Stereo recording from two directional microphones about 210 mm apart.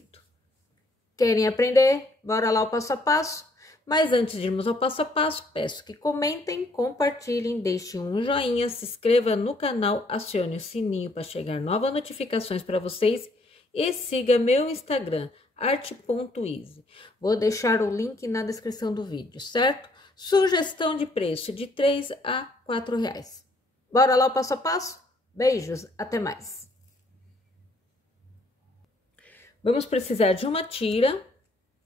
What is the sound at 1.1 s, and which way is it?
Speech, 15° left (ahead or behind).